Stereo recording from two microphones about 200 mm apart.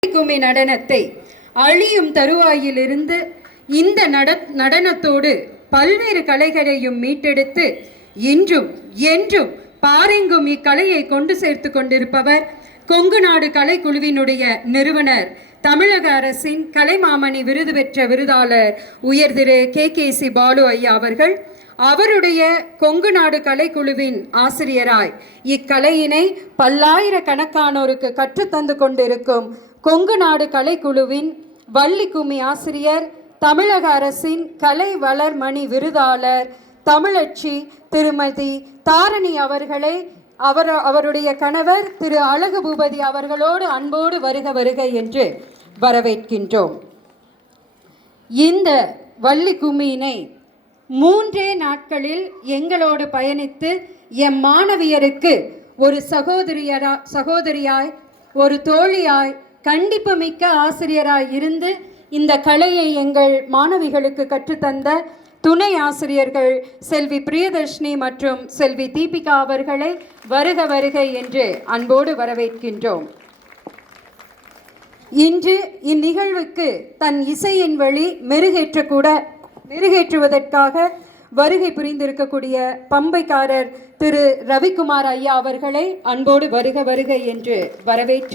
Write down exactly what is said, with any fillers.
கும்மி நடனத்தை அழியும் தருவாயிலிருந்து இந்த நட நடனத்தோடு பல்வேறு கலைகளையும் மீட்டெடுத்து இன்றும் என்றும் பாரெங்கும் இக்கலையை கொண்டு சேர்த்து கொண்டிருப்பவர் கொங்கு நாடு கலைக்குழுவினுடைய நிறுவனர், தமிழக அரசின் கலைமாமணி விருது பெற்ற விருதாளர் உயர் திரு கே கே சி பாலு ஐயா அவர்கள். அவருடைய கொங்கு நாடு கலைக்குழுவின் ஆசிரியராய் இக்கலையினை பல்லாயிரக்கணக்கானோருக்கு கற்றுத்தந்து கொண்டிருக்கும் கொங்கு நாடு கலைக்குழுவின் வள்ளி கும்மி ஆசிரியர், தமிழக அரசின் கலை வளர்மணி விருதாளர் தமிழச்சி திருமதி தாரணி அவர்களை அவர் அவருடைய கணவர் திரு அழகு பூபதி அவர்களோடு அன்போடு வருக வருக என்று வரவேற்கின்றோம். இந்த வள்ளி கும்மியினை மூன்றே நாட்களில் எங்களோடு பயணித்து எம் மாணவியருக்கு ஒரு சகோதரியரா சகோதரியாய் ஒரு தோழியாய் கண்டிப்பு மிக்க ஆசிரியராய் இருந்து இந்த கலையை எங்கள் மாணவிகளுக்கு கற்றுத்தந்த துணை ஆசிரியர்கள் செல்வி பிரியதர்ஷினி மற்றும் செல்வி தீபிகா அவர்களை வருக வருக என்று அன்போடு வரவேற்கின்றோம். இன்று இந்நிகழ்வுக்கு தன் இசையின் வழி மெருகேற்றக்கூட மெருகேற்றுவதற்காக வருகை புரிந்திருக்கக்கூடிய பம்பைக்காரர் திரு ரவிக்குமார் ஐயா அவர்களை அன்போடு வருக வருக என்று வரவேற்று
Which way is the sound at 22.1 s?
55° right (ahead or behind).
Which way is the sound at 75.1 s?
15° right (ahead or behind).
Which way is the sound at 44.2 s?
25° right (ahead or behind).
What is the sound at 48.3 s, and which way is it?
A woman's voice, 20° right (ahead or behind).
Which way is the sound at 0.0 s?
40° right (ahead or behind).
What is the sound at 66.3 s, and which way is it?
A woman's voice, centre (ahead or behind).